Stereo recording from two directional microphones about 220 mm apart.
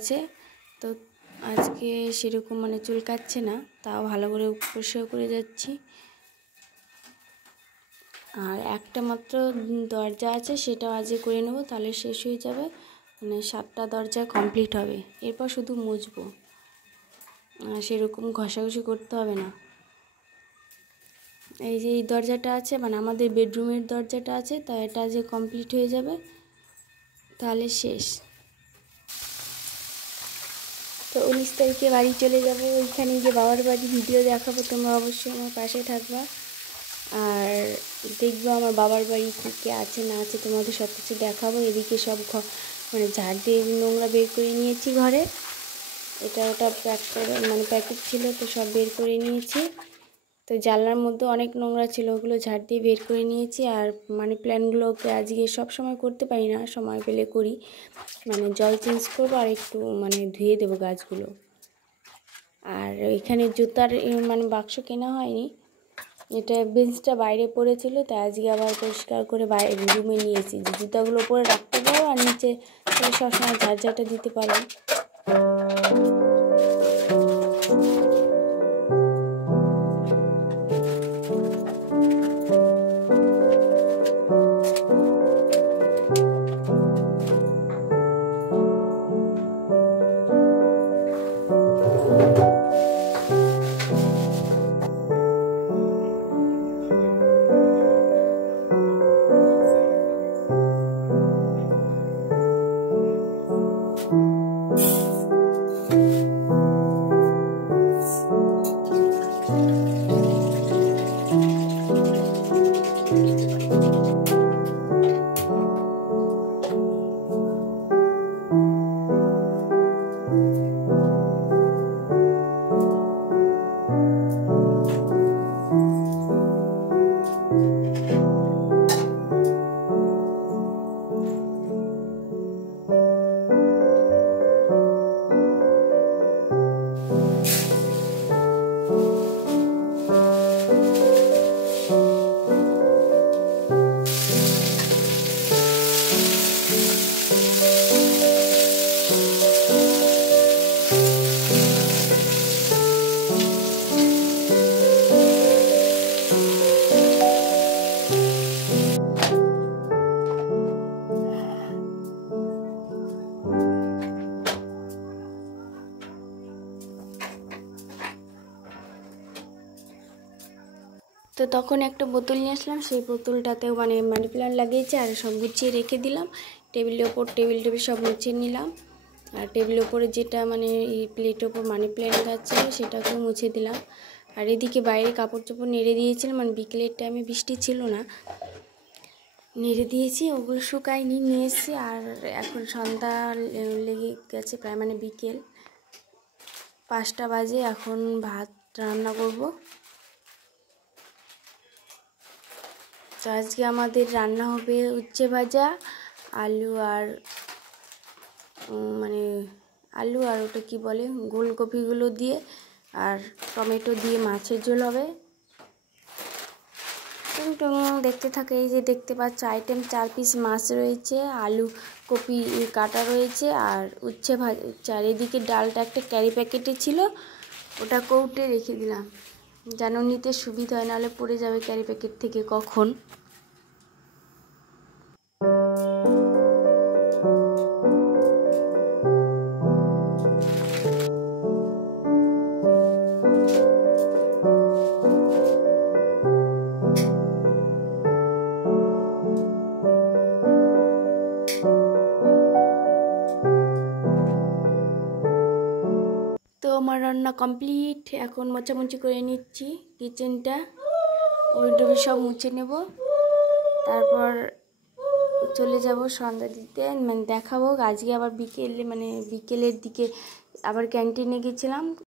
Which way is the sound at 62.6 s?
35° right (ahead or behind).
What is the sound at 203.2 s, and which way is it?
Speech, 30° right (ahead or behind).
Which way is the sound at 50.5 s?
30° right (ahead or behind).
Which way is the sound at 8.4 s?
30° right (ahead or behind).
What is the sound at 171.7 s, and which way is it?
Speech, 20° right (ahead or behind).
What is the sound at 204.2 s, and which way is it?
A woman's voice, 30° right (ahead or behind).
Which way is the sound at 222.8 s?
20° right (ahead or behind).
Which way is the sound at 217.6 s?
35° right (ahead or behind).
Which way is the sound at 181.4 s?
20° right (ahead or behind).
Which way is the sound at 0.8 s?
35° right (ahead or behind).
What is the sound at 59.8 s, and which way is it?
Speech, 25° right (ahead or behind).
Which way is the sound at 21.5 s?
30° right (ahead or behind).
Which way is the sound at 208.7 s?
20° right (ahead or behind).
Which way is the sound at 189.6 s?
30° right (ahead or behind).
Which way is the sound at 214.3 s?
20° right (ahead or behind).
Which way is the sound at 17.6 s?
25° right (ahead or behind).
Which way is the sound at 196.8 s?
30° right (ahead or behind).